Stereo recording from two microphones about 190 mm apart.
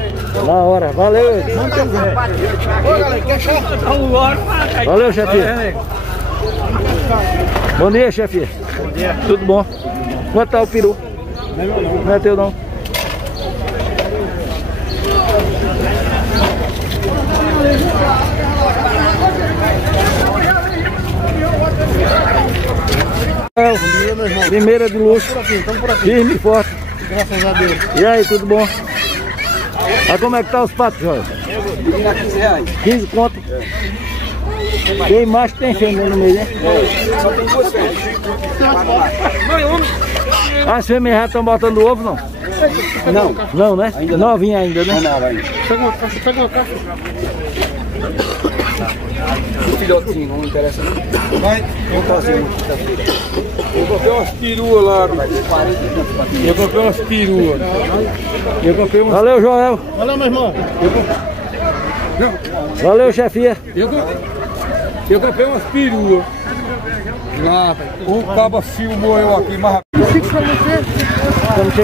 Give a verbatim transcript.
Da hora, valeu! Ô galera, quer chá? Valeu, chefe! Bom dia, chefe! Bom dia! Tudo bom? Quanto tá o peru? Não, não é teu não? Primeira de luxo, firme e forte. Graças a Deus. E aí, tudo bom? Aí como é que tá os patos, Jorge? quinze reais. quinze conto? É. Tem macho, tem fêmea no meio, né? É. Só tem duas fêmeas. As fêmeas já estão botando ovo, não? Não. Não, né? Ainda não. Novinha ainda, né? Não, ainda. Pega uma caixa, pega uma caixa. O filhotinho, não interessa não. Vai. Vou trazer Eu comprei umas peruas lá. Eu comprei umas peruas. Eu comprei umas... Valeu, Joel. Valeu, meu irmão. Eu... Valeu, chefia. Eu, eu comprei umas peruas. Lá, um cabo filmou eu aqui, mas...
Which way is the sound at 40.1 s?
40° right (ahead or behind).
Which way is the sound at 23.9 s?
65° right (ahead or behind).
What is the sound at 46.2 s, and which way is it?
Speech, 70° left (ahead or behind).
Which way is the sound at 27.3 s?
65° right (ahead or behind).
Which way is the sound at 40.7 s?
10° left (ahead or behind).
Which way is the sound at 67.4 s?
60° left (ahead or behind).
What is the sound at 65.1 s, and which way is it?
Speech, 75° left (ahead or behind).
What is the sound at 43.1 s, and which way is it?
Speech, 80° left.